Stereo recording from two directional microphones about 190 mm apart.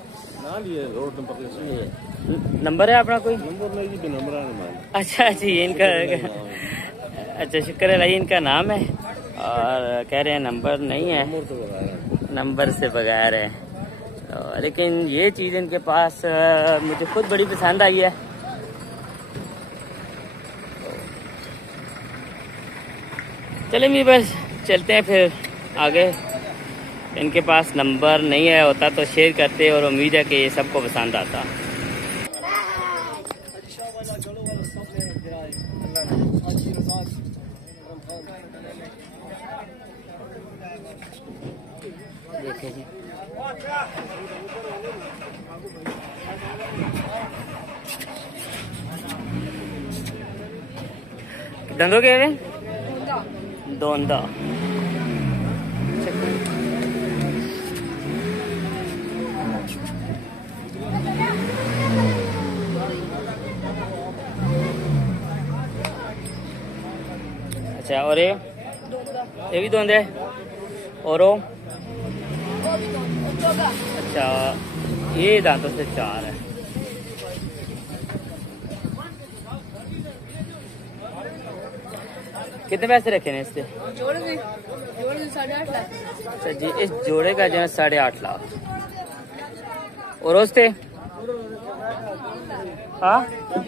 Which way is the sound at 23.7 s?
Centre (ahead or behind).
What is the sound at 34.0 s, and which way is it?
Music, 40° left (ahead or behind).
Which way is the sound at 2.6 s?
15° left (ahead or behind).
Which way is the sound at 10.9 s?
15° left (ahead or behind).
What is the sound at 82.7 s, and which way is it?
Speech, 5° right (ahead or behind).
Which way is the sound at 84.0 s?
65° right (ahead or behind).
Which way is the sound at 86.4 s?
15° left (ahead or behind).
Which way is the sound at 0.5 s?
30° right (ahead or behind).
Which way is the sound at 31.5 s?
55° right (ahead or behind).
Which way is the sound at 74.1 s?
5° left (ahead or behind).